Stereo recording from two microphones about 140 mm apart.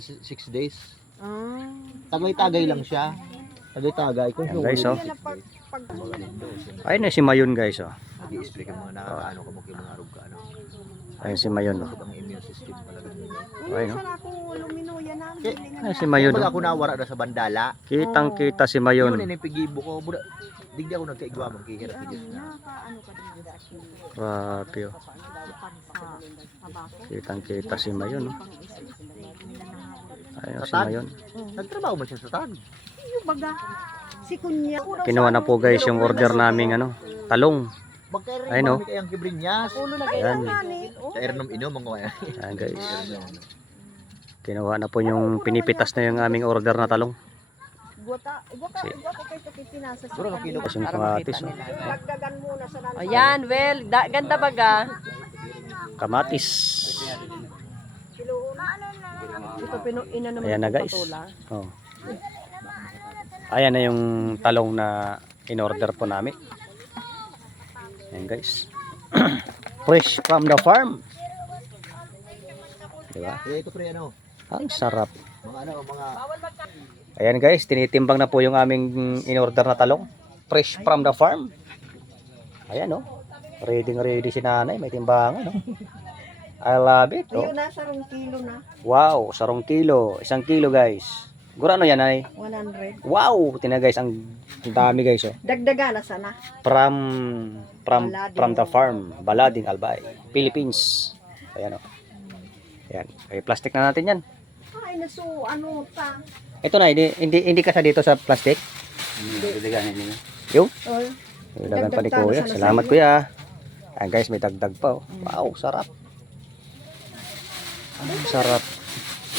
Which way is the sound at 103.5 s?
35° right (ahead or behind).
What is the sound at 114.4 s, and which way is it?
A man's voice, 30° right (ahead or behind).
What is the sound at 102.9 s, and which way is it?
Speech, 55° right (ahead or behind).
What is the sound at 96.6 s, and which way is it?
A man's voice, 25° right (ahead or behind).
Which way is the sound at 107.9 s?
90° right.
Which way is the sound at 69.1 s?
20° right (ahead or behind).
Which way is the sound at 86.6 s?
20° right (ahead or behind).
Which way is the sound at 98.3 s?
20° right (ahead or behind).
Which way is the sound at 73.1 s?
30° right (ahead or behind).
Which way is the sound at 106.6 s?
40° right (ahead or behind).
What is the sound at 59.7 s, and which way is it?
Speech, 5° left (ahead or behind).